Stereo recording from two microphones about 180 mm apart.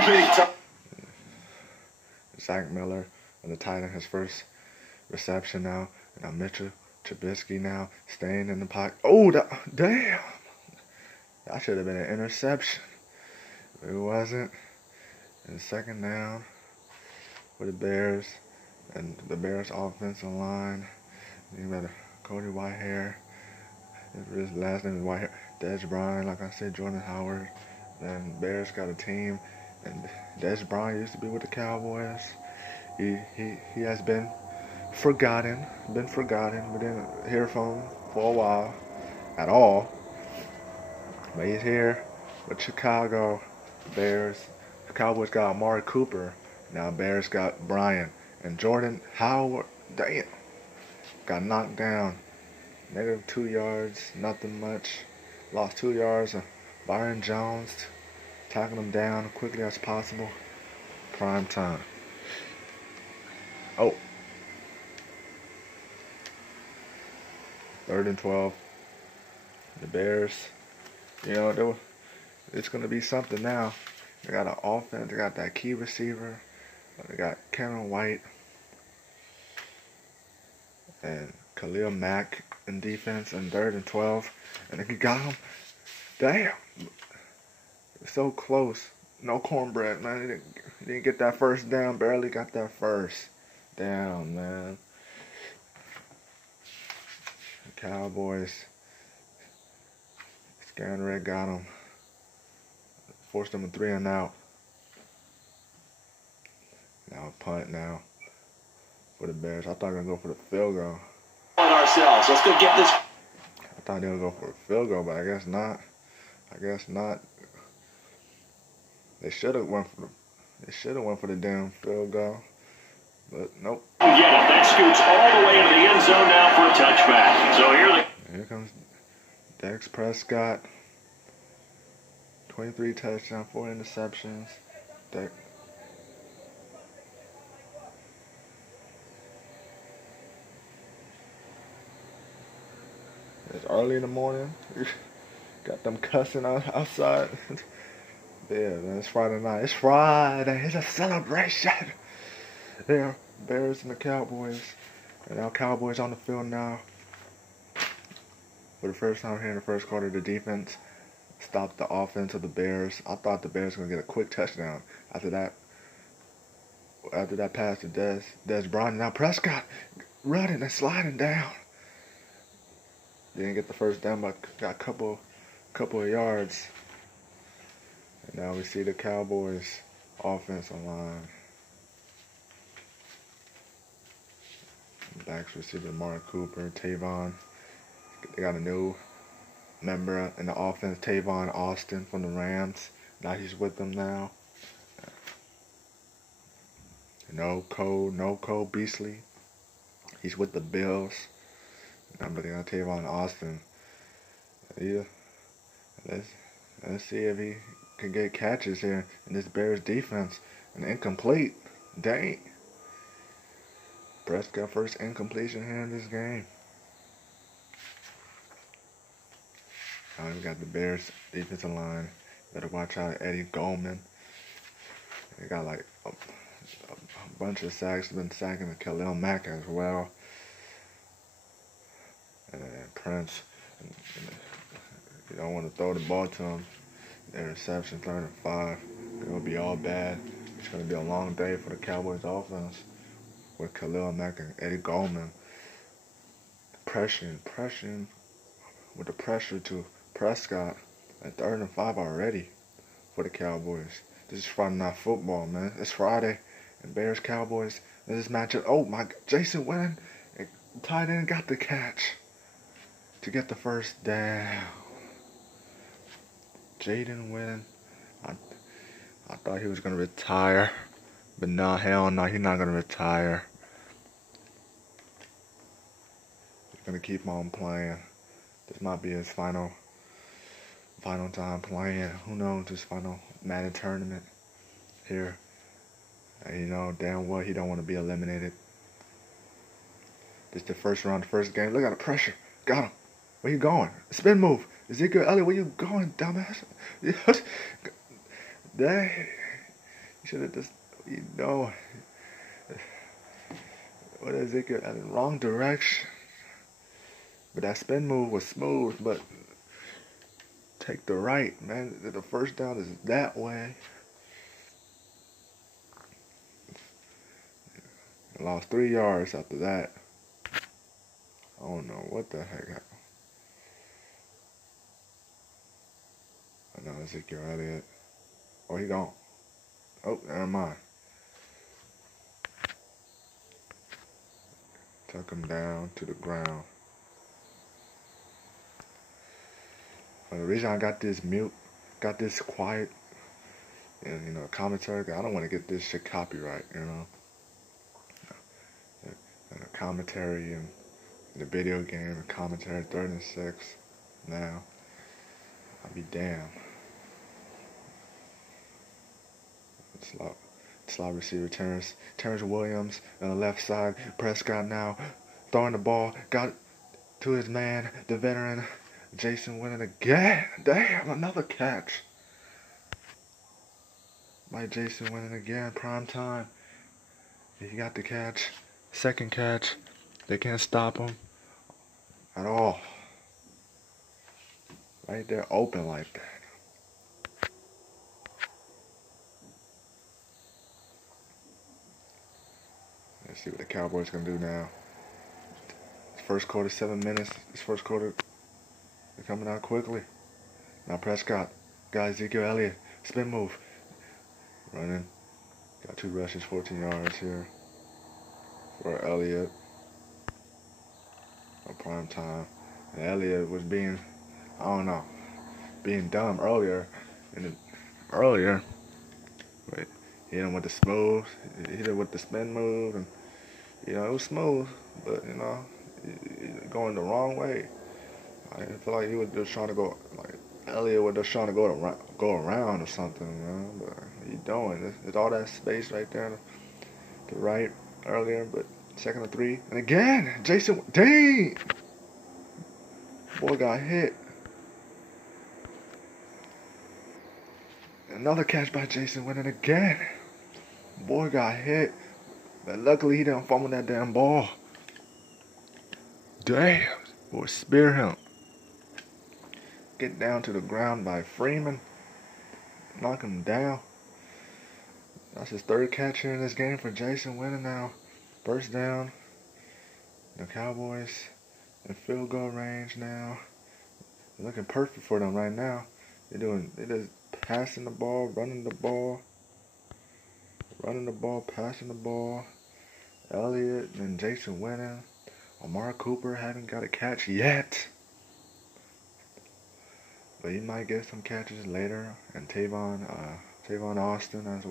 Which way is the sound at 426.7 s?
5° left (ahead or behind).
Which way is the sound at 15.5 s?
5° left (ahead or behind).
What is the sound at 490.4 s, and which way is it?
Speech, 5° left (ahead or behind).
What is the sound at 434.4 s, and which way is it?
Speech, centre (ahead or behind).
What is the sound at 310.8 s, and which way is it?
Speech, 15° left (ahead or behind).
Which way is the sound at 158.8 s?
10° left (ahead or behind).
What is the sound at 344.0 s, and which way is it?
Speech, 5° left (ahead or behind).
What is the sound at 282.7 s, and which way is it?
Speech, 5° left (ahead or behind).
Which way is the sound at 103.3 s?
20° left (ahead or behind).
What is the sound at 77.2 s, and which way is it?
Speech, 10° left (ahead or behind).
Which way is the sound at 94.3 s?
20° left (ahead or behind).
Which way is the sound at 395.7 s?
5° left (ahead or behind).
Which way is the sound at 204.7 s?
5° left (ahead or behind).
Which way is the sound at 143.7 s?
20° left (ahead or behind).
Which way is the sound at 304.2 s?
10° left (ahead or behind).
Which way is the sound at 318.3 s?
10° left (ahead or behind).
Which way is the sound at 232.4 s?
Centre (ahead or behind).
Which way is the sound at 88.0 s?
10° left (ahead or behind).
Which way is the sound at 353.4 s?
5° left (ahead or behind).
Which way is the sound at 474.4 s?
5° left (ahead or behind).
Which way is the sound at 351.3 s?
5° left (ahead or behind).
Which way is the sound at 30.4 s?
5° left (ahead or behind).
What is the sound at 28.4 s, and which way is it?
Speech, 10° left (ahead or behind).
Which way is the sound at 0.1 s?
10° right (ahead or behind).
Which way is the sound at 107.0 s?
Centre (ahead or behind).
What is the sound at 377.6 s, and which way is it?
Speech, 10° left (ahead or behind).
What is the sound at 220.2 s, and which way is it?
Speech, 5° left (ahead or behind).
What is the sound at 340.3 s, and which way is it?
Speech, centre (ahead or behind).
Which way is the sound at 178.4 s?
10° left (ahead or behind).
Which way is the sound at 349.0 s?
10° left (ahead or behind).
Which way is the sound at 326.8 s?
5° left (ahead or behind).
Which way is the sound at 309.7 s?
20° left (ahead or behind).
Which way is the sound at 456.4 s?
20° left (ahead or behind).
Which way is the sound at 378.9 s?
20° left (ahead or behind).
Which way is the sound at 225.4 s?
10° left (ahead or behind).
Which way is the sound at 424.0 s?
Centre (ahead or behind).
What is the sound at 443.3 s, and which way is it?
Speech, centre (ahead or behind).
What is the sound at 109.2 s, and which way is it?
Speech, centre (ahead or behind).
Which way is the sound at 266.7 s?
25° left (ahead or behind).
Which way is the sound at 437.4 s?
Centre (ahead or behind).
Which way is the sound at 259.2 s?
5° left (ahead or behind).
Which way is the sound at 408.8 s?
Centre (ahead or behind).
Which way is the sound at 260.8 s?
15° left (ahead or behind).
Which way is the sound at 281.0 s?
Centre (ahead or behind).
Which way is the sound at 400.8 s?
5° left (ahead or behind).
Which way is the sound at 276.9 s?
Centre (ahead or behind).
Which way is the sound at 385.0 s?
Centre (ahead or behind).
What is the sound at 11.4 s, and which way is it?
Speech, 10° left (ahead or behind).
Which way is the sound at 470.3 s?
5° left (ahead or behind).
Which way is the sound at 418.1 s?
15° left (ahead or behind).